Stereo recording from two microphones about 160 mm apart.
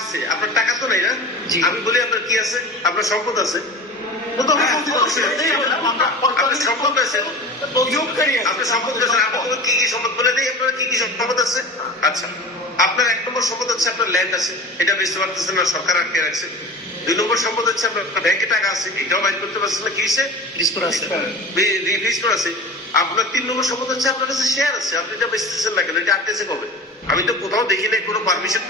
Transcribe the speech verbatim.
আপনার টাকা তো নাই না, আমি বলি আপনার কি আছে, আপনার সম্পদ আছে, সম্পদ আছে, আপনি সম্পদ পেয়েছেন, আপনার কি কি সম্পদ বলে নেই, আপনার কি কি সম্পদ আছে? আচ্ছা, আপনার এক নম্বর সম্পদ হচ্ছে আপনার ল্যান্ড আছে, এটা বেচতে পারতেছেন না, সরকার আটকে রাখছে। দুই নম্বর সম্পদ হচ্ছে আপনার ব্যাংকে টাকা আছে, এটাও বাইর করতে পারছেন না, কি হয়েছে? রিস্ক আছে। আপনার তিন নম্বর সম্পদ হচ্ছে আপনার কাছে শেয়ার আছে, আপনি এটা বেচতেছেন না কেন, এটা আটকেছে কবে? আমি তো কোথাও দেখি নাই কোনো পারমিশন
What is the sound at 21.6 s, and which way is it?
A man's voice, 20° left (ahead or behind).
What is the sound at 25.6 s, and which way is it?
A man's voice, 20° left (ahead or behind).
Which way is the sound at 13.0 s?
20° left (ahead or behind).